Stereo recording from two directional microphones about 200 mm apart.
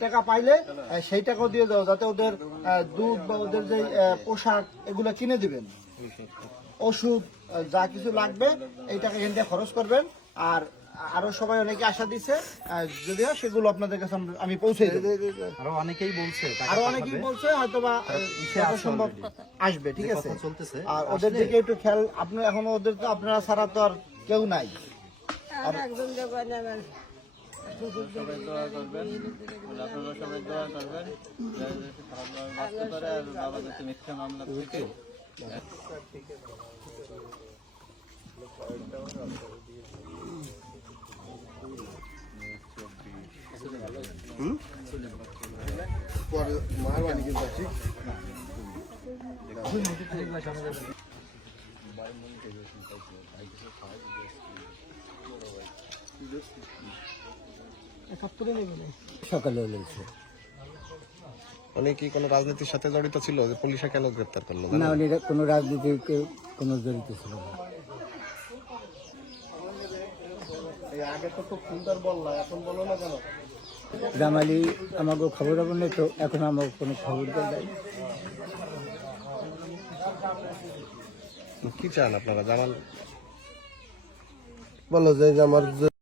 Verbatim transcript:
টাকা পাইলে সেই টাকাও দিয়ে দাও, যাতে ওদের দুধ বা ওদের যে পোশাক এগুলো কিনে দিবেন, ওষুধ যা কিছু লাগবে এই টাকা এখান থেকে খরচ করবেন। আর আরো সবাই অনেকে আশা দিচ্ছে, যদিও সেগুলো আপনাদের কাছে আমি পৌঁছে দেব। আরো অনেকেই বলছে আরো অনেকেই বলছে হয়তো বা সম্ভব আসবে, ঠিক আছে চলতেছে। আর ওদের দিকে একটু খেয়াল, আপনি এখন ওদের তো আপনারা ছাড়া তো আর কেউ নাই। আর একজন সবাই দোয়া করবেন, আপনারা সবাই দোয়া করবেন বাঁচতে পারে আর বাবা যাতে মিথ্যা মামলা থেকে। সকালে উনি কি কোনো রাজনীতির সাথে জড়িত ছিল? পুলিশে কেন গ্রেপ্তার করলো? না, উনি কোনো রাজনীতির কোনো জড়িত ছিল না। আগে তো খুব সুন্দর বললা, এখন বলো না কেন? জামালি আমাকে খবর হবে না তো, এখন আমাকে কোনো খবর দেয়। কি চান আপনারা? জামাল বলো যে আমার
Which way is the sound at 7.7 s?
15° left (ahead or behind).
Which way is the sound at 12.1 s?
Centre (ahead or behind).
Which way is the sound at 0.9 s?
15° left (ahead or behind).